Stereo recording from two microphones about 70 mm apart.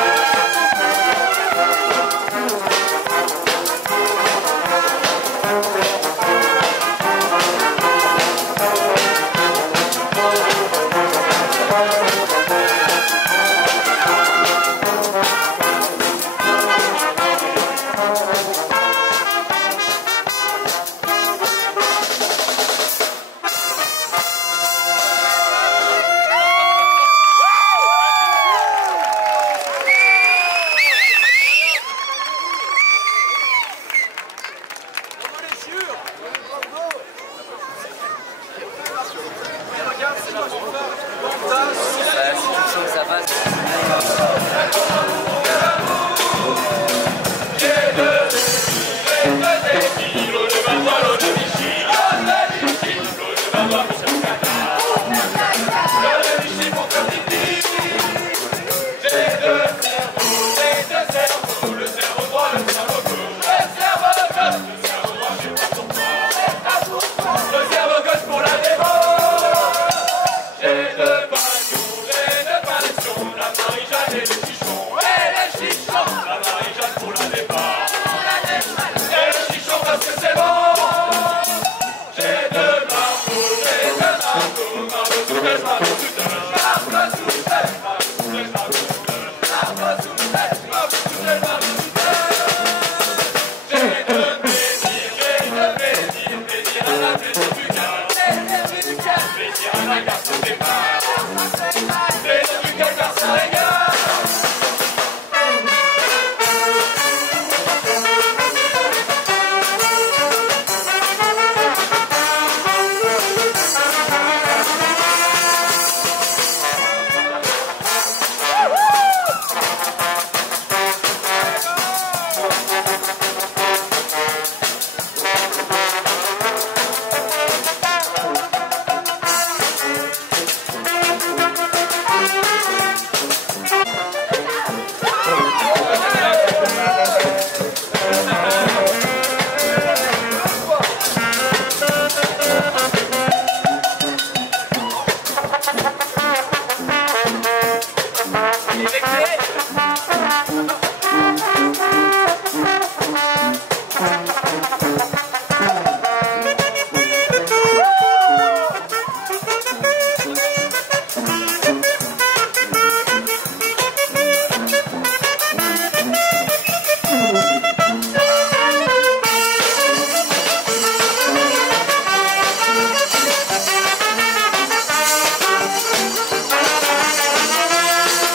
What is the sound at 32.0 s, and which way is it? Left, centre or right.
Music, right.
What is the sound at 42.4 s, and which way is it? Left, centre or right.
Chatter, left.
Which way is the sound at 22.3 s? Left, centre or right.
Left.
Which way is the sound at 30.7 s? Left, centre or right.
Centre.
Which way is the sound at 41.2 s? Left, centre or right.
Right.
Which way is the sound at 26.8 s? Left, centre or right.
Right.